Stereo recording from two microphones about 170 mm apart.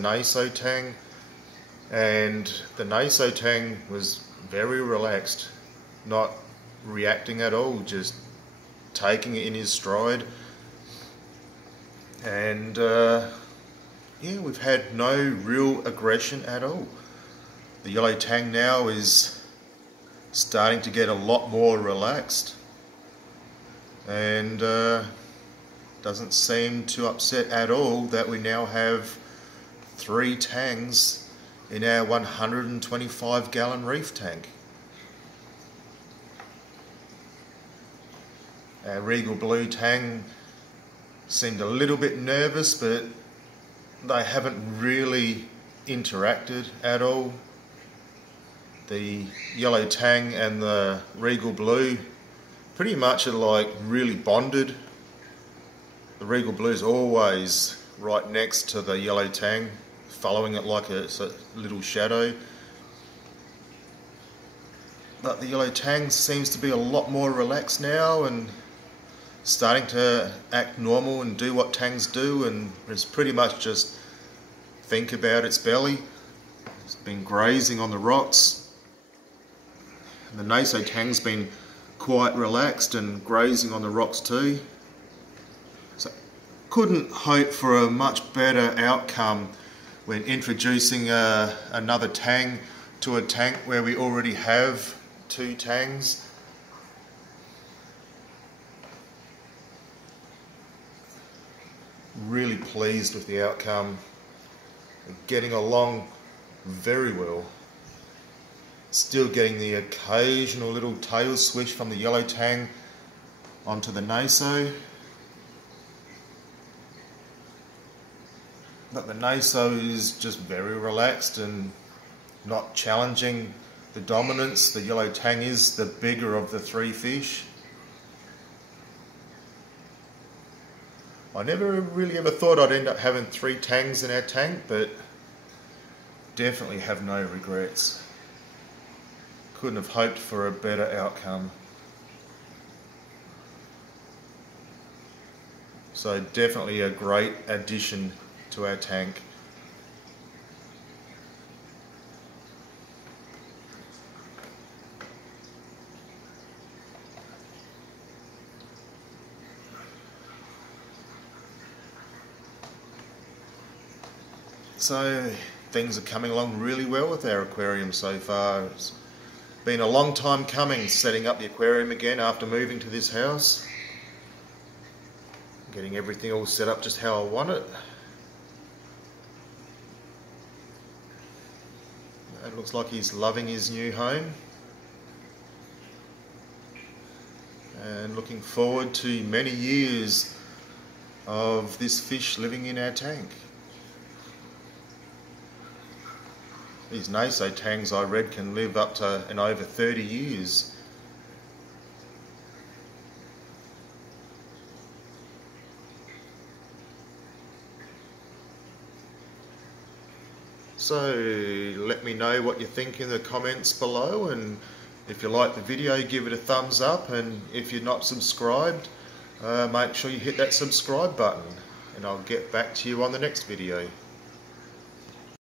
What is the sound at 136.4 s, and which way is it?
Speech, 10° right (ahead or behind).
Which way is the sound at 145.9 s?
10° right (ahead or behind).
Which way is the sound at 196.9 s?
5° left (ahead or behind).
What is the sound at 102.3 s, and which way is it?
Speech, 20° right (ahead or behind).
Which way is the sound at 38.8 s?
5° right (ahead or behind).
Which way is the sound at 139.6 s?
10° right (ahead or behind).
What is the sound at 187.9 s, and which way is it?
Speech, 5° left (ahead or behind).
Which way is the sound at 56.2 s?
Centre (ahead or behind).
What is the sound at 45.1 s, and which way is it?
A man's voice, 5° right (ahead or behind).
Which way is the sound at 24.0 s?
5° left (ahead or behind).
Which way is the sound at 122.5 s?
15° right (ahead or behind).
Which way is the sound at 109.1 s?
20° right (ahead or behind).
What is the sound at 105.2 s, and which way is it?
Speech, 20° right (ahead or behind).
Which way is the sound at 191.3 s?
5° left (ahead or behind).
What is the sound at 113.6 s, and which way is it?
Speech, 20° right (ahead or behind).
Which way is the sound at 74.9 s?
Centre (ahead or behind).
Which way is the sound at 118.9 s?
15° right (ahead or behind).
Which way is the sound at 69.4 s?
5° left (ahead or behind).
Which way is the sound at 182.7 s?
5° left (ahead or behind).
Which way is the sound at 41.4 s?
5° right (ahead or behind).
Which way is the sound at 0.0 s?
10° right (ahead or behind).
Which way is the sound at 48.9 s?
5° right (ahead or behind).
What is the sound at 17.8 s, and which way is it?
A man's voice, 5° left (ahead or behind).